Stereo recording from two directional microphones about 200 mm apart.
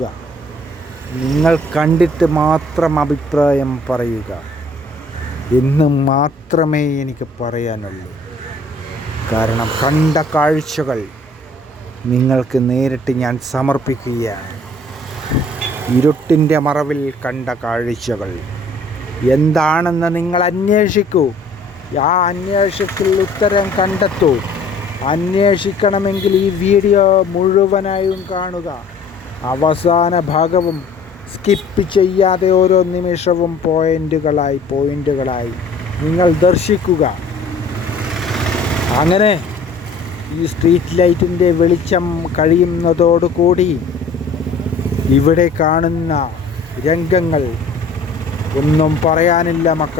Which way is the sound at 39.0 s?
25° left (ahead or behind).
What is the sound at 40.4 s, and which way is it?
Speech, 30° left (ahead or behind).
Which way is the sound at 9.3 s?
10° left (ahead or behind).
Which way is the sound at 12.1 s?
Centre (ahead or behind).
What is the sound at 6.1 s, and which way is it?
Speech, 40° left (ahead or behind).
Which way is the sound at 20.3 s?
25° left (ahead or behind).